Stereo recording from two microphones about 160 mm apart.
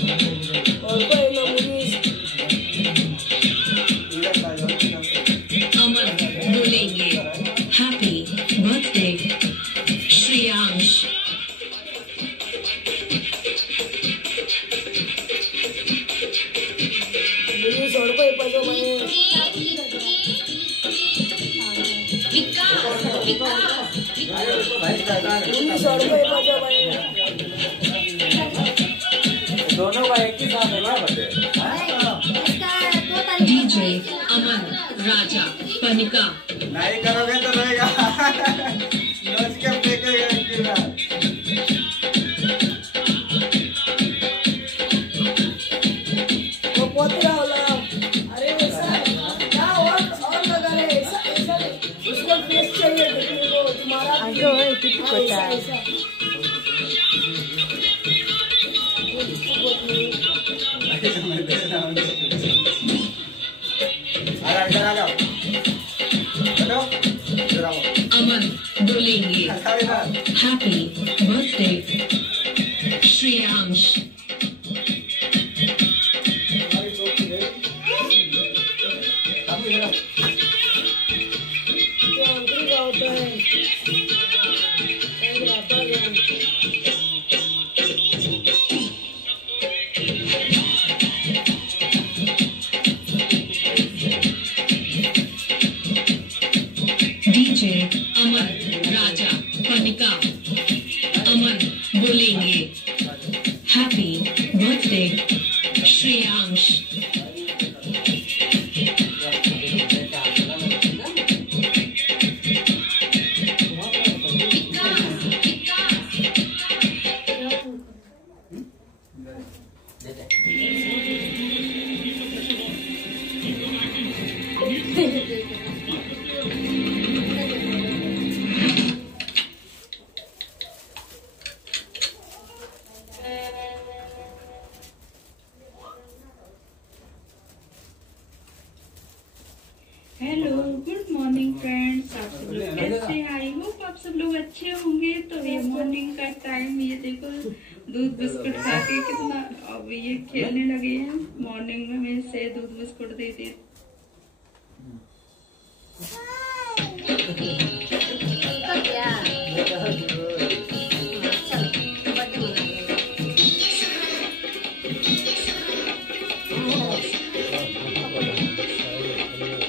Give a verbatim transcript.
Happy birthday, Shriyansh. दोनों का एक ही साथ होगा बर्थडे। डीजे अमन राजा पनिका। नहीं करोगे तो रहेगा। नोच के फेंकेगा एक बार। वो पोतरा वाला। अरे वैसा क्या और और लगा रहे ऐसा ऐसा उसको फेस चाहिए देखने को तुम्हारा। आगे है कितनी पता है। अमन बोलेंगे हैप्पी बर्थडे श्रेयांश। डीजे अमन राजा पनिका। अमन बोलेंगे happy birthday Shreyansh. Hello good morning friends, आप सब लोग कैसे हैं? आई होप आप सब लोग अच्छे होंगे। तो ये मॉर्निंग का टाइम, ये देखो दूध बिस्कुट खा के कितना अब ये खेलने लगे हैं। मॉर्निंग में मैं से दूध बिस्कुट दे दी।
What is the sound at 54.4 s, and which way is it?
Music, 30° left (ahead or behind).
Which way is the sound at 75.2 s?
55° left (ahead or behind).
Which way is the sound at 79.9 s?
55° left (ahead or behind).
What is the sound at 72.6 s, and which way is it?
Music, 50° left (ahead or behind).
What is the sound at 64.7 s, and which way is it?
Music, 35° left (ahead or behind).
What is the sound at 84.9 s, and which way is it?
Music, 60° left (ahead or behind).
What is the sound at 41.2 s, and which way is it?
Music, 30° left (ahead or behind).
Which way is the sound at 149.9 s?
60° left (ahead or behind).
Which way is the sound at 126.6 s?
65° left (ahead or behind).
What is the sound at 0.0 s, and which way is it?
Music, 40° left (ahead or behind).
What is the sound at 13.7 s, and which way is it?
Music, 50° left (ahead or behind).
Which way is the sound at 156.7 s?
55° left (ahead or behind).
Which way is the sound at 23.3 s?
40° left (ahead or behind).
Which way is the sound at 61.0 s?
30° left (ahead or behind).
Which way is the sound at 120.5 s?
55° left (ahead or behind).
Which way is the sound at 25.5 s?
45° left (ahead or behind).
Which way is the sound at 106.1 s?
55° left (ahead or behind).